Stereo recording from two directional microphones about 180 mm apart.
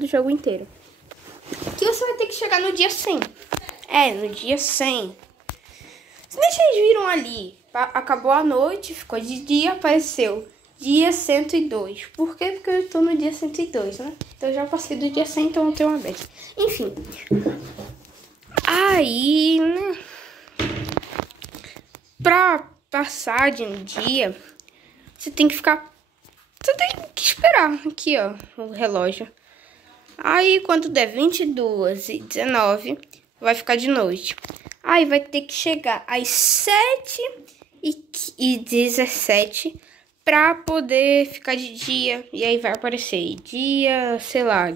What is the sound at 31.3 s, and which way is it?
Speech, 30° right (ahead or behind).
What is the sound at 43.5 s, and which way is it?
Speech, 15° right (ahead or behind).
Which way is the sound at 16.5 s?
10° right (ahead or behind).